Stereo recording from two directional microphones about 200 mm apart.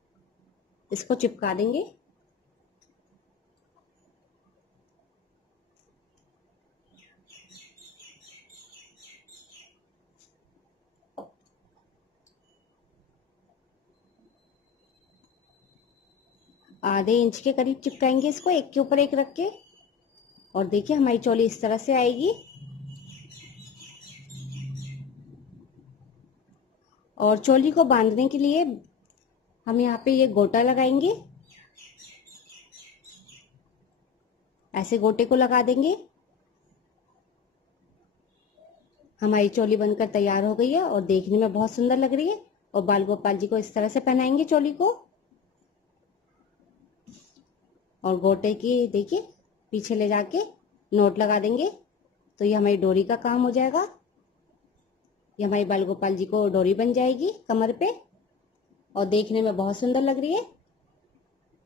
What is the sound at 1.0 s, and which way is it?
Speech, 40° left (ahead or behind).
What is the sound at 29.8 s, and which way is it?
A woman's voice, 40° left (ahead or behind).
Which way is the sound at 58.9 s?
25° left (ahead or behind).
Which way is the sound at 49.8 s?
40° left (ahead or behind).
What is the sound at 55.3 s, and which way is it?
Speech, 35° left (ahead or behind).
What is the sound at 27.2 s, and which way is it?
A woman's voice, 40° left (ahead or behind).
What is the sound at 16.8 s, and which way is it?
Speech, 40° left (ahead or behind).